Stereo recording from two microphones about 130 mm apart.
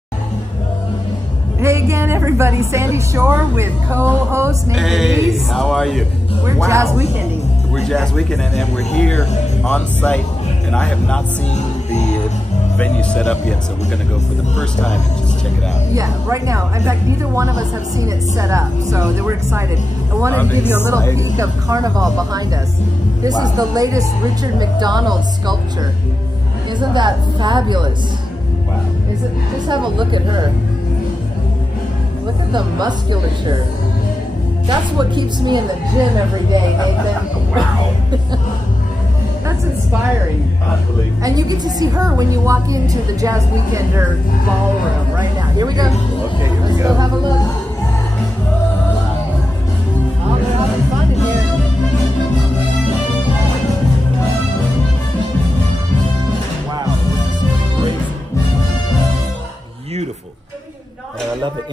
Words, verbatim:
Hey again, everybody. Sandy Shore with co-host Nate Hey, Denise. How are you? We're wow. Jazz Weekending. We're Jazz Weekending, and we're here on site. And I have not seen the venue set up yet, so we're going to go for the first time and just check it out. Yeah, right now. In fact, neither one of us have seen it set up, so we're excited. I wanted I'm to give excited. you a little peek of Carnival behind us. This wow. is the latest Richard McDonald sculpture. Isn't that fabulous? Wow. Is it? Just have a look at her. Look at the musculature. That's what keeps me in the gym every day, Nathan. Wow. That's inspiring. Unbelievable. And you get to see her when you walk into the Jazz Weekender ballroom right now. Here we go. Okay, here Let's we go. go have a look. Oh, they're having fun in here. Wow, this is crazy. Beautiful. I love it.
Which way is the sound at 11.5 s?
65° left (ahead or behind).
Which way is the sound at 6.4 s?
25° right (ahead or behind).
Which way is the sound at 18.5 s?
25° right (ahead or behind).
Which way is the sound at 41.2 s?
30° right (ahead or behind).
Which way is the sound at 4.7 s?
5° right (ahead or behind).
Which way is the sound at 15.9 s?
25° right (ahead or behind).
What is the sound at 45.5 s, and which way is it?
A woman's voice, 30° right (ahead or behind).